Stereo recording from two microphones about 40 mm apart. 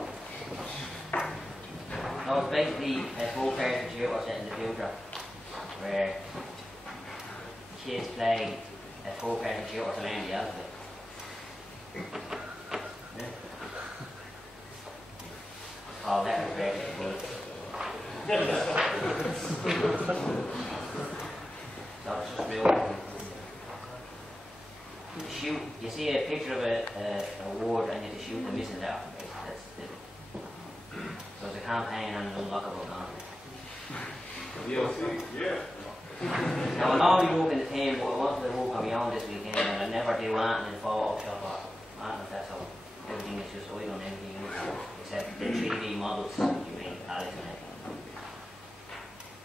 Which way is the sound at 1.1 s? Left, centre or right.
Left.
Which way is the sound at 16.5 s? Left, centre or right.
Centre.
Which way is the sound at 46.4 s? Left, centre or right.
Centre.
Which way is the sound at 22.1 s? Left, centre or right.
Centre.